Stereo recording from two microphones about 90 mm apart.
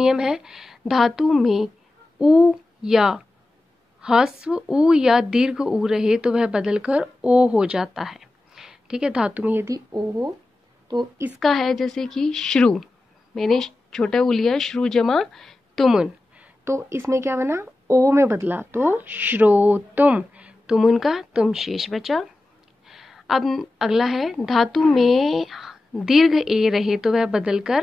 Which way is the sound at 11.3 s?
Centre (ahead or behind).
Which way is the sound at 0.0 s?
5° right (ahead or behind).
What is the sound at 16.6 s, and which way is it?
A woman's voice, 30° right (ahead or behind).